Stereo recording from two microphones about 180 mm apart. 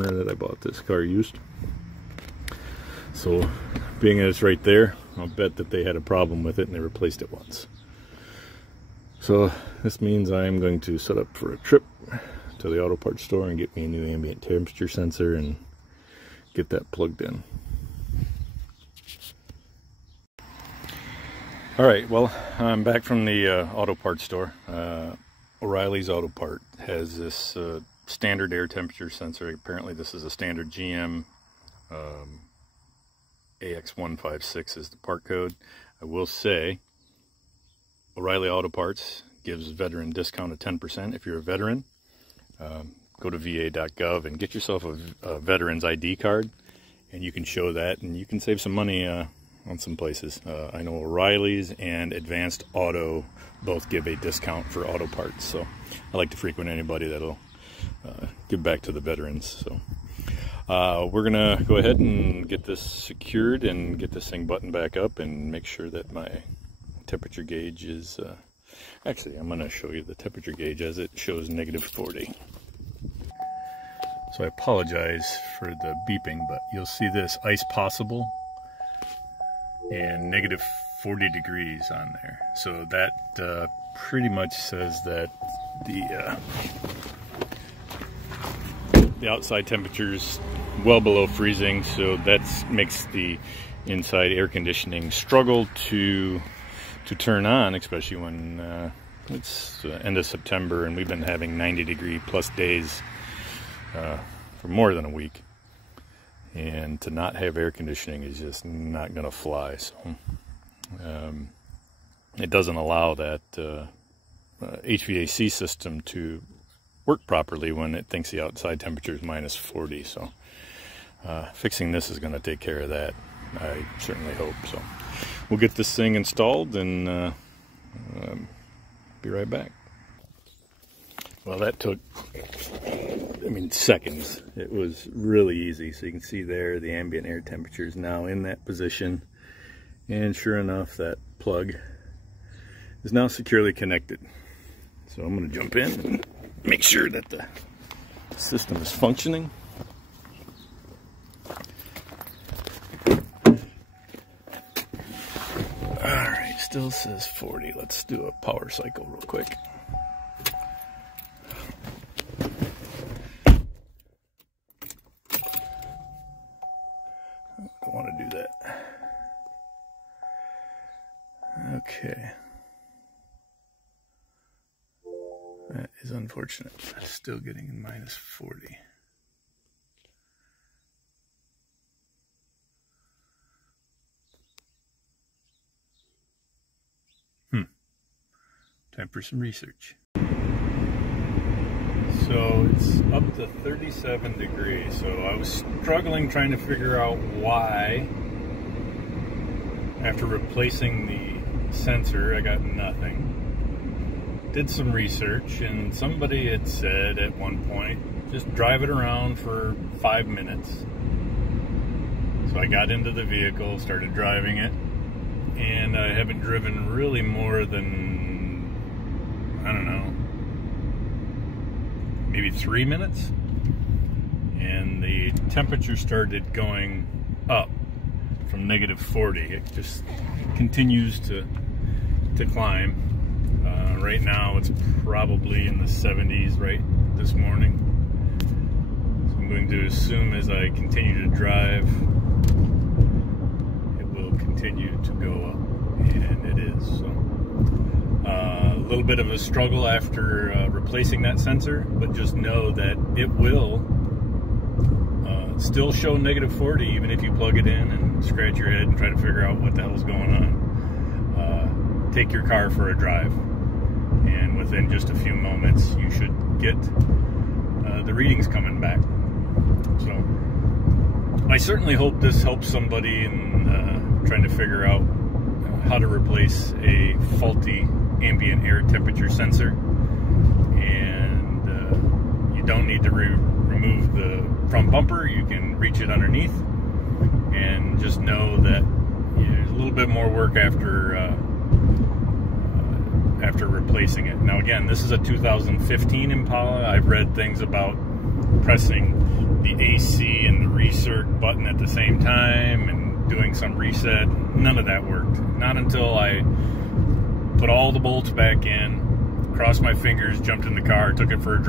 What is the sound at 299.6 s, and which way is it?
Speech, 15° left (ahead or behind).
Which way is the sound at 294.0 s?
15° left (ahead or behind).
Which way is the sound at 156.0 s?
10° left (ahead or behind).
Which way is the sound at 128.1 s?
5° right (ahead or behind).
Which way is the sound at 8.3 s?
5° right (ahead or behind).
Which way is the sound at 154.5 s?
40° right (ahead or behind).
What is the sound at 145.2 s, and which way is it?
Speech, 10° left (ahead or behind).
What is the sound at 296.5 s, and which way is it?
Speech, 10° left (ahead or behind).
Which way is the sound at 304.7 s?
10° left (ahead or behind).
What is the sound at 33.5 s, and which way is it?
Speech, centre (ahead or behind).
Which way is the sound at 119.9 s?
5° right (ahead or behind).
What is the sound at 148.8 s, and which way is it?
Speech, centre (ahead or behind).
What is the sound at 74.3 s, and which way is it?
Speech, 5° left (ahead or behind).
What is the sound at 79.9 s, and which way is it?
Speech, centre (ahead or behind).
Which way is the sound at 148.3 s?
15° left (ahead or behind).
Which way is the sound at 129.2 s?
5° right (ahead or behind).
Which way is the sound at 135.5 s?
5° left (ahead or behind).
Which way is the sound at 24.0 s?
Centre (ahead or behind).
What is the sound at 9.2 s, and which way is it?
Speech, 5° right (ahead or behind).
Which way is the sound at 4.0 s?
Centre (ahead or behind).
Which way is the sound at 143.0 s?
Centre (ahead or behind).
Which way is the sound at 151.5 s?
5° right (ahead or behind).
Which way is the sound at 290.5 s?
10° left (ahead or behind).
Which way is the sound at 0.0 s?
5° right (ahead or behind).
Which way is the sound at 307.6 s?
10° left (ahead or behind).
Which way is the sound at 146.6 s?
5° right (ahead or behind).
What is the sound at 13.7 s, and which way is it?
Speech, 20° right (ahead or behind).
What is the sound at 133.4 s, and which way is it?
Speech, 10° right (ahead or behind).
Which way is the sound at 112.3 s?
5° right (ahead or behind).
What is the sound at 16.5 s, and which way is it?
Speech, 5° right (ahead or behind).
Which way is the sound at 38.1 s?
Centre (ahead or behind).